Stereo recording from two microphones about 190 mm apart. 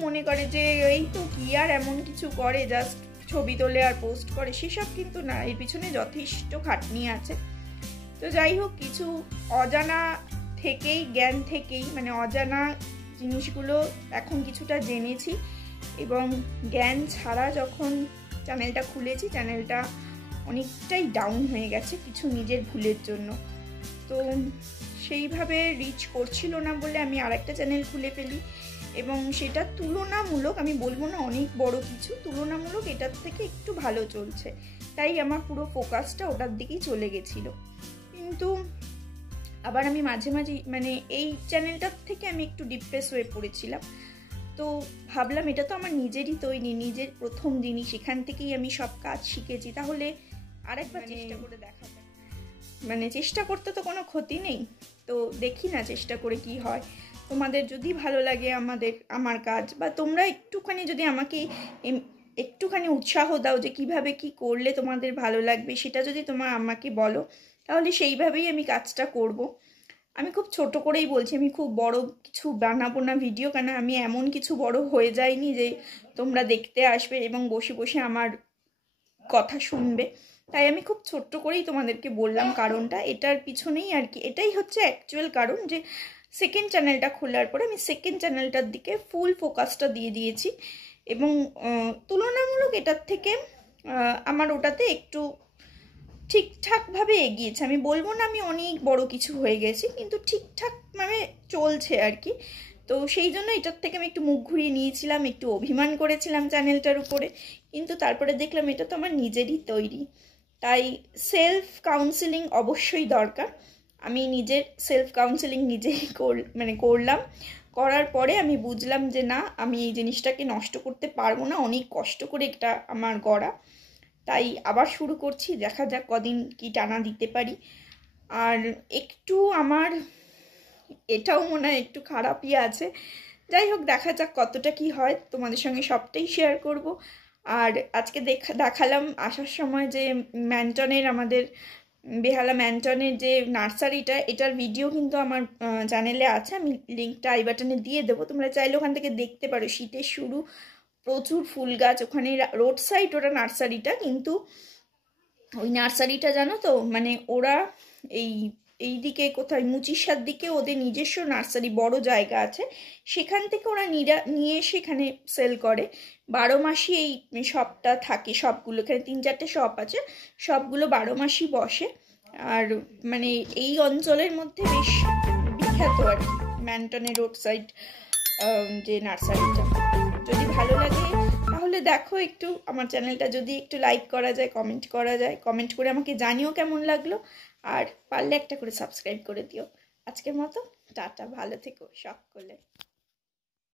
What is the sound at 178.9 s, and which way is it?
Speech, 15° right (ahead or behind).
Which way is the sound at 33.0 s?
15° right (ahead or behind).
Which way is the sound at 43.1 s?
15° right (ahead or behind).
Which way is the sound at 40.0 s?
10° right (ahead or behind).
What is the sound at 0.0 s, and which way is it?
Speech, 5° right (ahead or behind).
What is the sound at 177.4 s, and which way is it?
Speech, 15° right (ahead or behind).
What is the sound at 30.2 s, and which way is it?
Speech, centre (ahead or behind).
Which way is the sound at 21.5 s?
10° right (ahead or behind).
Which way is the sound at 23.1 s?
10° right (ahead or behind).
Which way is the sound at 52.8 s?
15° right (ahead or behind).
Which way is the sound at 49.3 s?
15° right (ahead or behind).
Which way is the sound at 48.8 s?
Centre (ahead or behind).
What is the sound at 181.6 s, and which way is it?
Speech, 15° right (ahead or behind).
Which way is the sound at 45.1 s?
10° right (ahead or behind).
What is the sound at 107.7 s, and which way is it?
A woman's voice, 20° right (ahead or behind).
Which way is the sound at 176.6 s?
15° right (ahead or behind).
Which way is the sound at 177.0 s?
Centre (ahead or behind).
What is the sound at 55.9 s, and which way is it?
A woman's voice, 15° right (ahead or behind).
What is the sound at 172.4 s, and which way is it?
Speech, 15° right (ahead or behind).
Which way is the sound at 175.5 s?
10° right (ahead or behind).